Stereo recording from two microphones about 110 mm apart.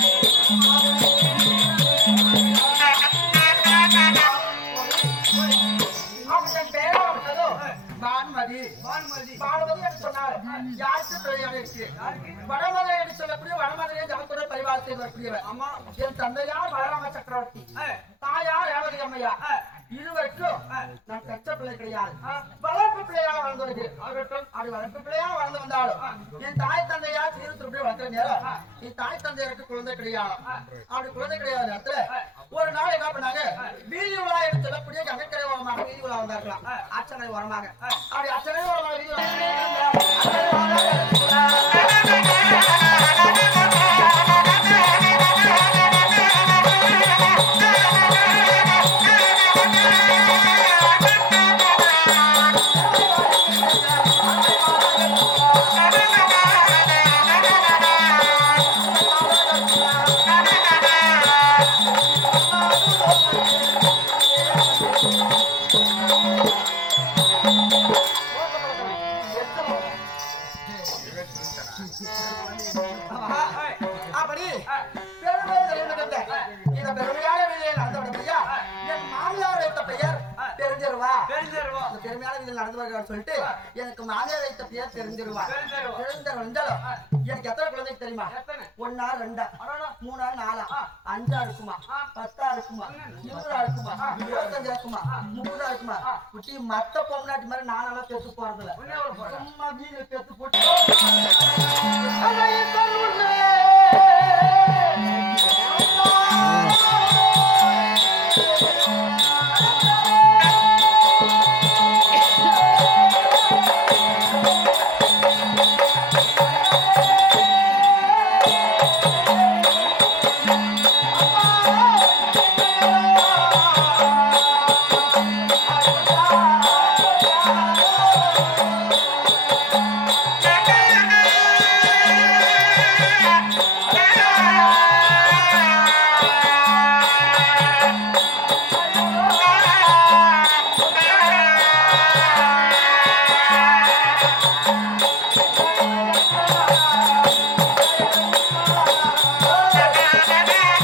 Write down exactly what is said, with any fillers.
என் தந்தையார் பலராம சக்கரவர்த்தி, தாயார் ரேவதி அம்மையா. இதுவரைக்கும் நான் கற்ற பிள்ளை கிடையாது, வளர்ப்பு பிள்ளையாக வளர்ந்து வருது. அவர்கள் அது வளர்ப்பு பிள்ளையாக வளர்ந்து வந்தாலும் என் தாய் தந்தையார் தீர்த்து வளர்க்கிற நேரம் என் தாய் தந்தையருக்கு குழந்தை கிடையாது. அப்படி குழந்தை கிடையாத நேரத்துல ஒரு நாள் என்ன பண்ணாங்க, வீதி விழா என்று சொல்லக்கூடிய கங்கக்கரை ஓரமாக வீதி விழா வந்தார்களாம். அர்ச்சனை ஓரமாக அப்படி அர்ச்சனை ஓரமாக வீதி அப்படி இந்த பெருமையான வீதியில் நடந்தபடியா என் மாமியார் வைத்த பெயர் தெரிஞ்சிருவா. இந்த பெருமையான வீதியில் நடந்து வருகிறார் சொல்லிட்டு எனக்கு மாமியார் வைத்த பெயர் தெரிஞ்சிருவா. தெரிஞ்சிருந்தாலும் எனக்கு எத்தனை குழந்தைக்கு தெரியுமா? ஒன்னா ரெண்டா மூணா நாலா அஞ்சா இருக்குமா பத்தா இருக்குமா இருபதா இருக்குமா இருபத்தஞ்சா இருக்குமா முப்பதா இருக்குமா? குட்டி மத்த பொம்னாட்டி மாதிரி நானெல்லாம் பெத்து போறதில்ல. சும்மா வீடு பெத்து போட்டு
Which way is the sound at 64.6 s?
35° left (ahead or behind).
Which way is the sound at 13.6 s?
15° left (ahead or behind).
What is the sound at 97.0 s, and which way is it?
Speech, 45° left (ahead or behind).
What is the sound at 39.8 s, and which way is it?
Music, 30° left (ahead or behind).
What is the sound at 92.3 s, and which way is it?
Speech, 30° left (ahead or behind).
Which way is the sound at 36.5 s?
5° right (ahead or behind).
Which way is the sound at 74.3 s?
Centre (ahead or behind).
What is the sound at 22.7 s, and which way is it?
A man's voice, 20° left (ahead or behind).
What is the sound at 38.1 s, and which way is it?
A man's voice, 15° left (ahead or behind).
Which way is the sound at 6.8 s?
15° left (ahead or behind).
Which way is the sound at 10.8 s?
15° left (ahead or behind).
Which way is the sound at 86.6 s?
30° left (ahead or behind).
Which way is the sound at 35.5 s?
15° left (ahead or behind).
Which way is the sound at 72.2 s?
40° left (ahead or behind).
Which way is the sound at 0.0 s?
25° left (ahead or behind).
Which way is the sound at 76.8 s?
30° left (ahead or behind).